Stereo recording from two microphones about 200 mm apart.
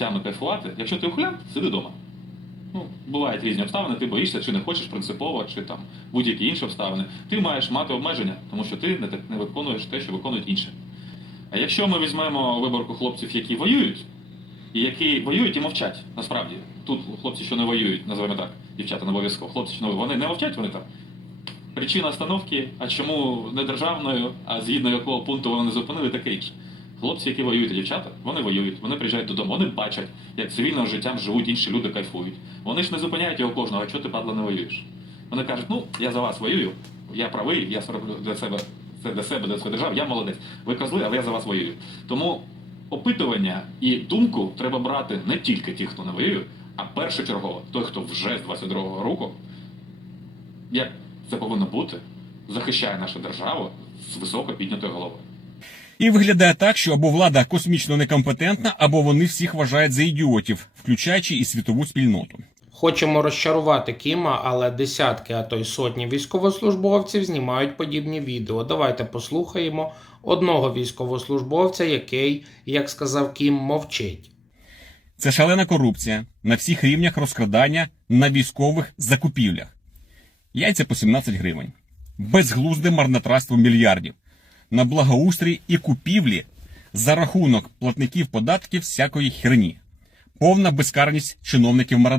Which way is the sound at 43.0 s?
25° left (ahead or behind).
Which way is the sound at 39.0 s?
25° left (ahead or behind).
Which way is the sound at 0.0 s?
20° left (ahead or behind).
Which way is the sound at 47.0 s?
25° left (ahead or behind).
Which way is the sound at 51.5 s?
20° left (ahead or behind).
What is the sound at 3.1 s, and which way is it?
A man's voice, 25° left (ahead or behind).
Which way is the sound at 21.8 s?
25° left (ahead or behind).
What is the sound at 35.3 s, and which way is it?
A man's voice, 20° left (ahead or behind).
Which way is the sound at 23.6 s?
25° left (ahead or behind).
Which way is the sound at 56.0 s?
Centre (ahead or behind).